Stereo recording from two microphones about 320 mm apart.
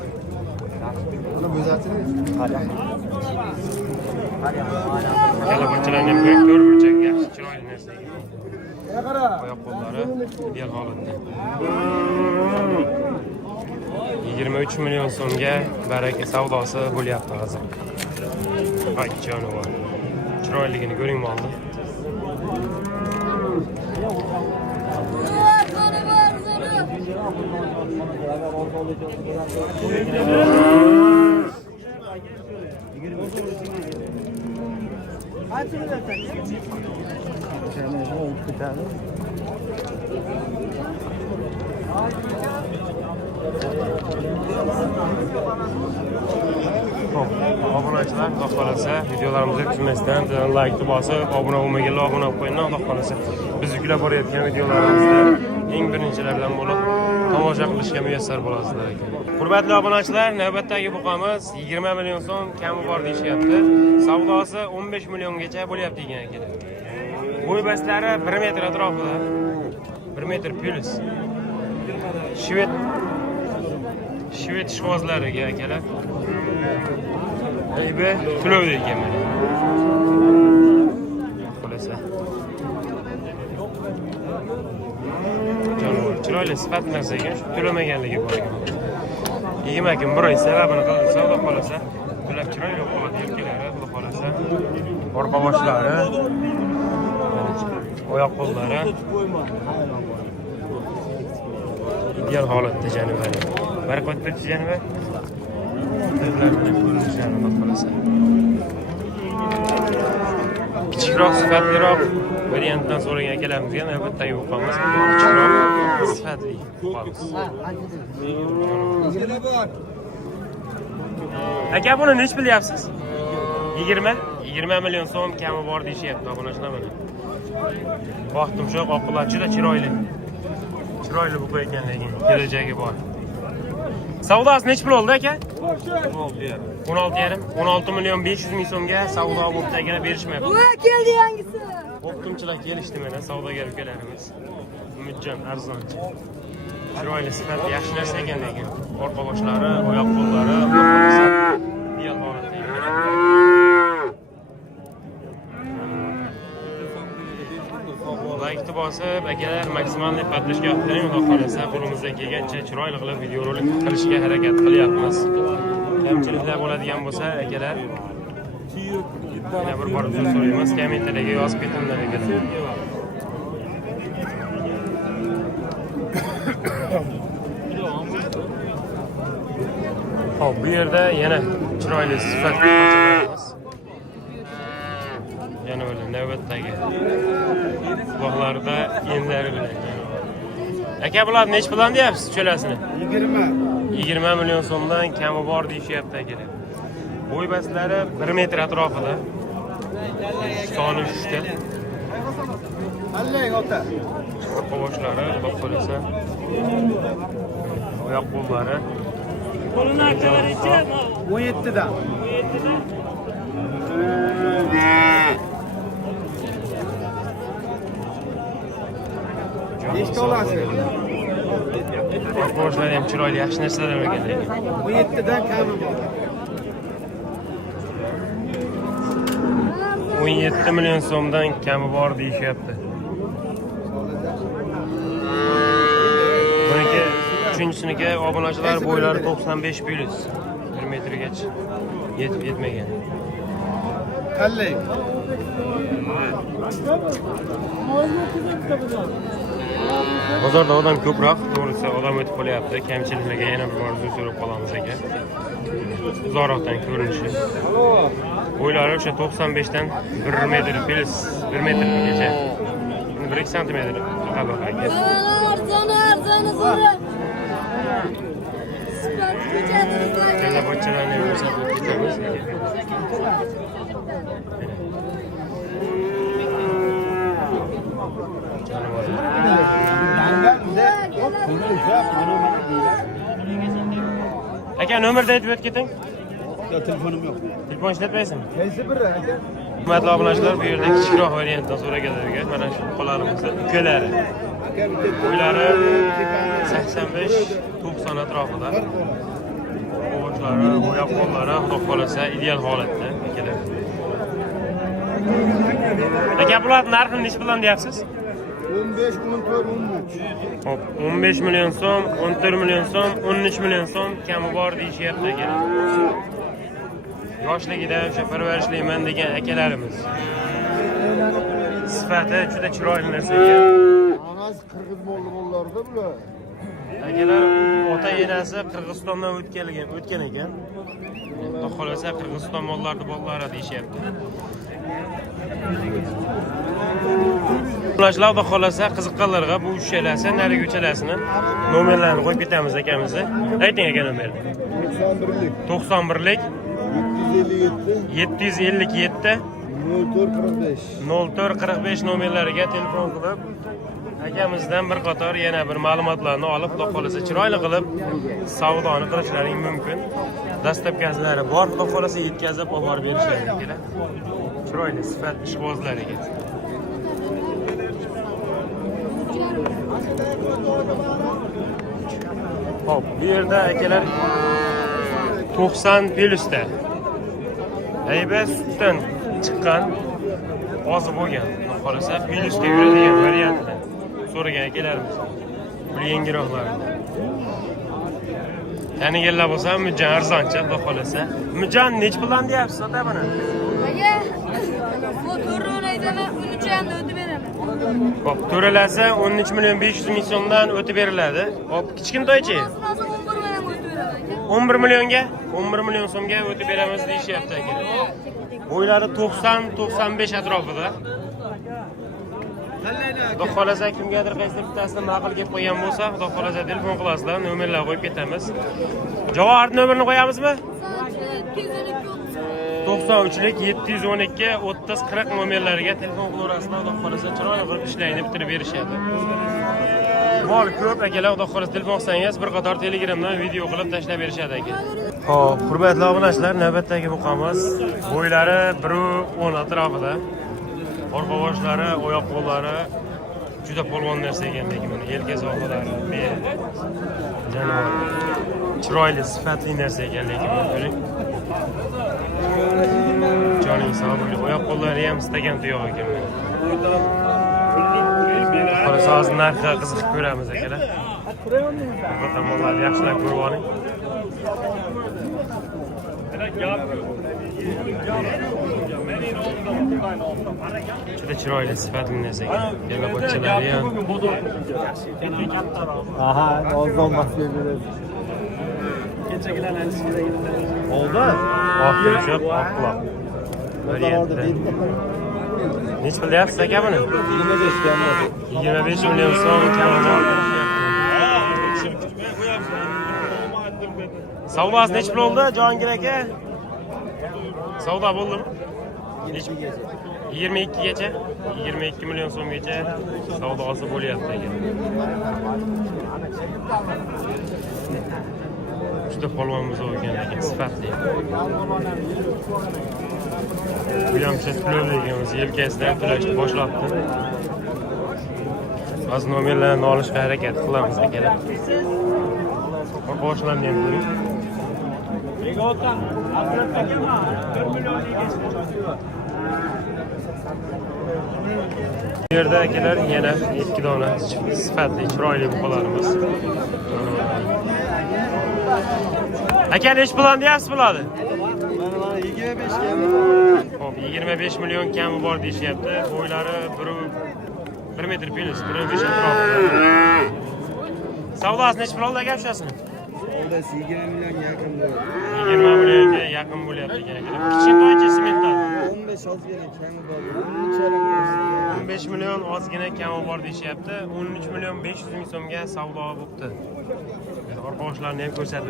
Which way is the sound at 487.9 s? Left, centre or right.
Centre.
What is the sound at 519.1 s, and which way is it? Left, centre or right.
Speech, centre.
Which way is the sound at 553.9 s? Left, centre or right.
Right.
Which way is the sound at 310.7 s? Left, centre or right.
Centre.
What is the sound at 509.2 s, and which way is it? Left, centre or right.
Speech, centre.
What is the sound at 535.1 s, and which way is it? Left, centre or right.
Speech, centre.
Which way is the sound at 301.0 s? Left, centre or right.
Centre.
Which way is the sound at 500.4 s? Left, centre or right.
Centre.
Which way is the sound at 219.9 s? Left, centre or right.
Centre.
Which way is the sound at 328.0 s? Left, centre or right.
Centre.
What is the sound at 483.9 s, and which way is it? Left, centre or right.
Speech, centre.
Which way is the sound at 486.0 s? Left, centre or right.
Centre.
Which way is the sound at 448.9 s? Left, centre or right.
Centre.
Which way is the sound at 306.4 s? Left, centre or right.
Centre.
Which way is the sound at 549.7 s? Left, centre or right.
Right.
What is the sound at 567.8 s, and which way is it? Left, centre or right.
Speech, centre.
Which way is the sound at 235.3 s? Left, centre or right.
Centre.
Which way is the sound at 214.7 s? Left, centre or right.
Right.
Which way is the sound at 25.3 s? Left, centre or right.
Right.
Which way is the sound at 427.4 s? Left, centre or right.
Centre.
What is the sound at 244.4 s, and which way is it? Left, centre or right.
Speech, centre.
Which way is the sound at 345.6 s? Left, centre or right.
Centre.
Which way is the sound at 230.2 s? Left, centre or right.
Centre.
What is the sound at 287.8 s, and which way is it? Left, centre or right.
A man's voice, centre.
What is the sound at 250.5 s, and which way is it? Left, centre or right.
A man's voice, centre.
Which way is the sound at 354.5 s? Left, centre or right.
Centre.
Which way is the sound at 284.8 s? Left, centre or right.
Centre.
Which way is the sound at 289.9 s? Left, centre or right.
Centre.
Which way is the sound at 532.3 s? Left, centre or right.
Centre.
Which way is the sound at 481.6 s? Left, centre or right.
Centre.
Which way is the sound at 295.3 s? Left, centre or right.
Centre.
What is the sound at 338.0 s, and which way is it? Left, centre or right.
A man's voice, centre.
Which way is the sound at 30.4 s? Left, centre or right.
Centre.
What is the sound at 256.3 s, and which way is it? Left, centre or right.
Speech, centre.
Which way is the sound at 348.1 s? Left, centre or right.
Centre.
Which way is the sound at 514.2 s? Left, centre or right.
Centre.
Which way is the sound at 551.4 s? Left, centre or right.
Centre.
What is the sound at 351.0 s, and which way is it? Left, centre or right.
A man's voice, centre.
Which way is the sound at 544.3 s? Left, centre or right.
Centre.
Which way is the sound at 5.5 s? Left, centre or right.
Centre.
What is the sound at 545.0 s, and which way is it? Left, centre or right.
Speech, centre.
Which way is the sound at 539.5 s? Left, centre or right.
Centre.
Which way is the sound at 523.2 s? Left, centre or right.
Centre.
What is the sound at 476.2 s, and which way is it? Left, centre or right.
Speech, centre.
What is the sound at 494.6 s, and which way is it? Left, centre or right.
A man's voice, centre.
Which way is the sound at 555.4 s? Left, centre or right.
Centre.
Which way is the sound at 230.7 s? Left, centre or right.
Centre.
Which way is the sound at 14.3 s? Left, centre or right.
Centre.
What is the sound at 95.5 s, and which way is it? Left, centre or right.
Speech, centre.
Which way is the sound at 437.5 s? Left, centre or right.
Centre.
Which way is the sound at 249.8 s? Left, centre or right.
Centre.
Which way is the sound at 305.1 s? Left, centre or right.
Right.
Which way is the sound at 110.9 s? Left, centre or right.
Centre.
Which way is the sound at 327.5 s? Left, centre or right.
Centre.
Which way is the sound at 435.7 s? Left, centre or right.
Centre.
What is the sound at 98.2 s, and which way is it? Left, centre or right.
Speech, centre.